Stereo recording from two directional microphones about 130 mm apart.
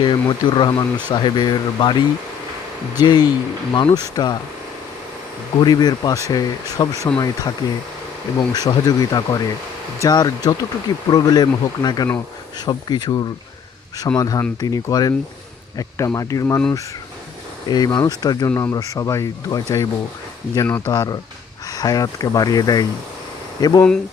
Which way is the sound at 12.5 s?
30° left (ahead or behind).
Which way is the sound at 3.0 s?
30° left (ahead or behind).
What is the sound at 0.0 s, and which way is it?
Speech, 35° left (ahead or behind).